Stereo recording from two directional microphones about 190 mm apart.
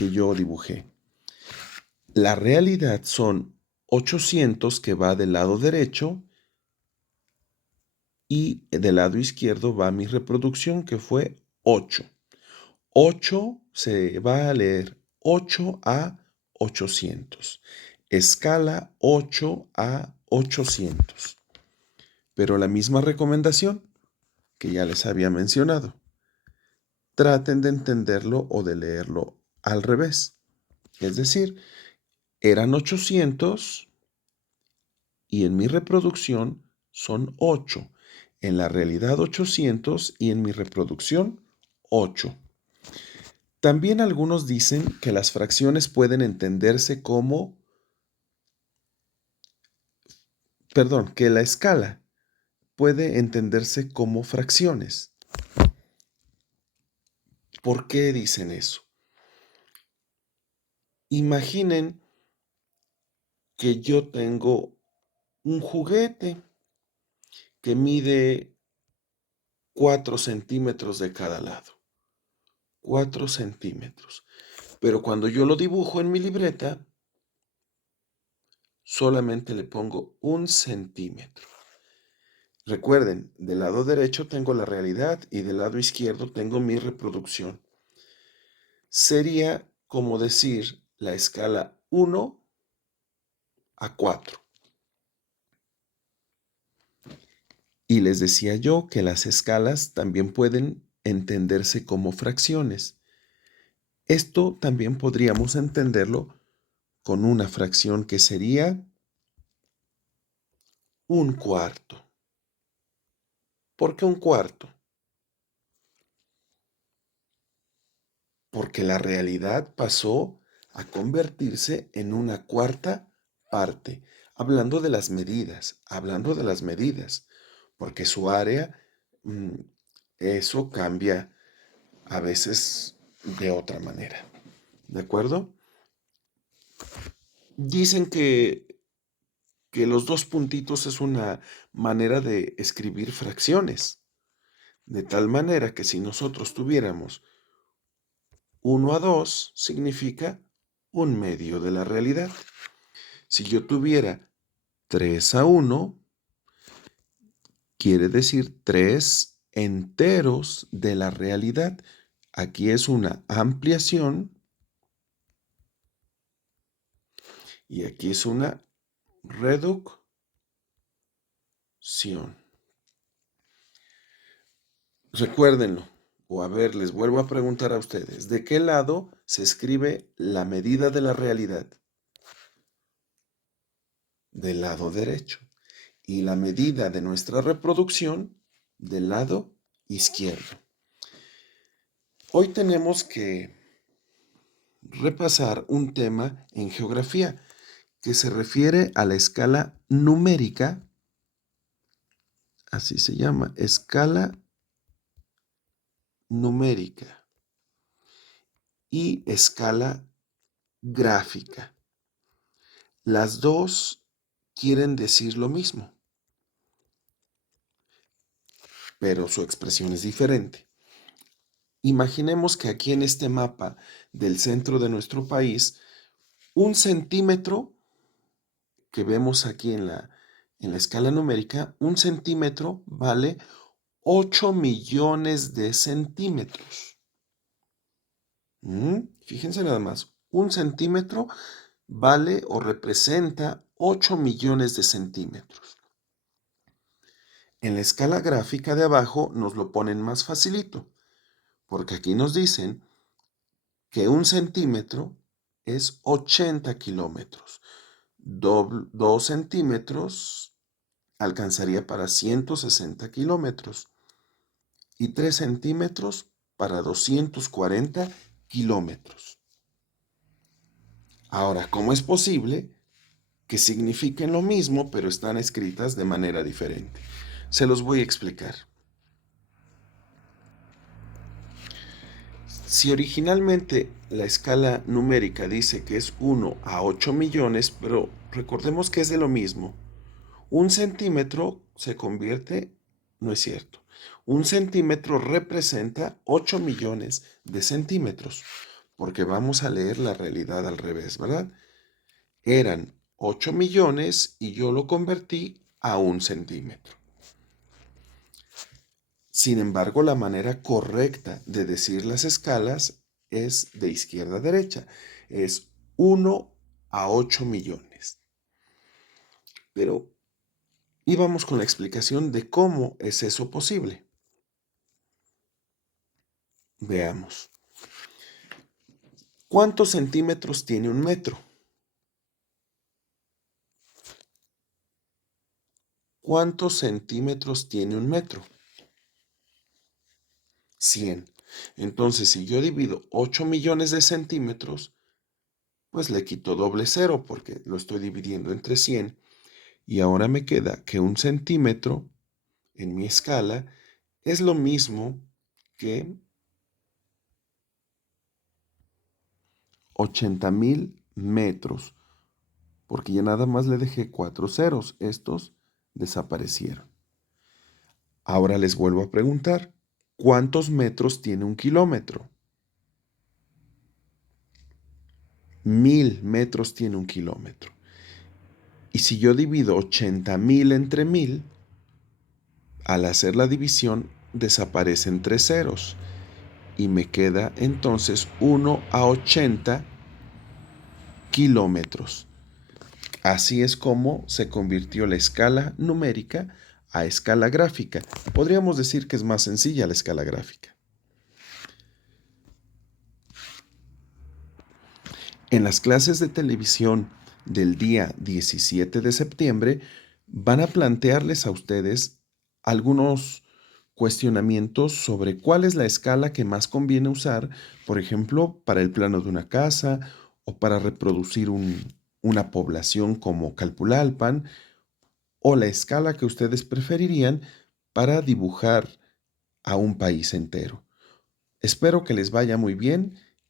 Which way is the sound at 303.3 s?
15° left (ahead or behind).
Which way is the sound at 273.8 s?
25° left (ahead or behind).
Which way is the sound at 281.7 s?
15° left (ahead or behind).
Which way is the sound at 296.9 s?
15° left (ahead or behind).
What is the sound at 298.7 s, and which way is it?
Speech, 20° left (ahead or behind).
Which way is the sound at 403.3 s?
55° left (ahead or behind).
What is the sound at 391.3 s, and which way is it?
Speech, 15° left (ahead or behind).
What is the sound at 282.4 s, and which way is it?
Speech, 15° left (ahead or behind).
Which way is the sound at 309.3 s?
25° left (ahead or behind).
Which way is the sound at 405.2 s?
20° left (ahead or behind).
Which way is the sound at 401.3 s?
60° left (ahead or behind).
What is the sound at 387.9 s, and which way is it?
Speech, 15° left (ahead or behind).